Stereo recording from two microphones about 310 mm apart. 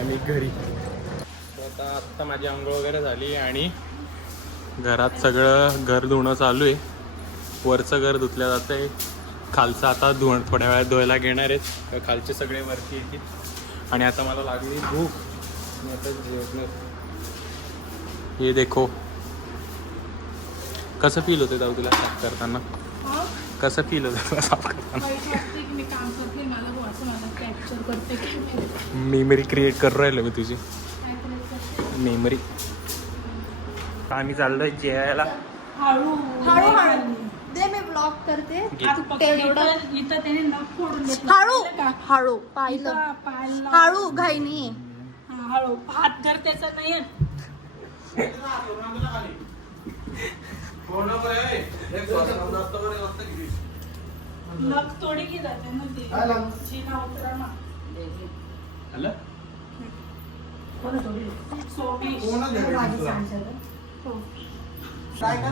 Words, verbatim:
आणि घरी. आता आत्ता माझी अंघोळ वगैरे झाली आणि घरात सगळं घर धुणं चालू आहे. वरचं घर धुतलं जातं आहे, खालचं आता धु थोड्या वेळात धुवायला घेणार आहेत. खालचे सगळे वरती येतील. आणि आता मला लागली भूक. हे देखो कसं फील होतं जाऊ तुला साफ करताना? कसं फील होतं तुला साफ करताना? मेमरी क्रिएट करून राहिलो मी तुझी मेमरी. आम्ही चाललोय जेवायला. दे मी ब्लॉक करते. हळू हळू पाहिलं हळू घाई नाही. हळू हात जर त्याचा नाही. नख तोडी की जाते ना ते. चीना उतरा ना. हॅलो कोण तोडी? सोबी कोण दे?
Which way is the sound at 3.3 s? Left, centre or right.
Left.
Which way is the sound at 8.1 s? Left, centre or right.
Centre.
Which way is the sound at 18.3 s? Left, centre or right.
Centre.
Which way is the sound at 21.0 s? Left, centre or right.
Centre.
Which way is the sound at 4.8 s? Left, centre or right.
Centre.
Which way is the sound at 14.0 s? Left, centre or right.
Left.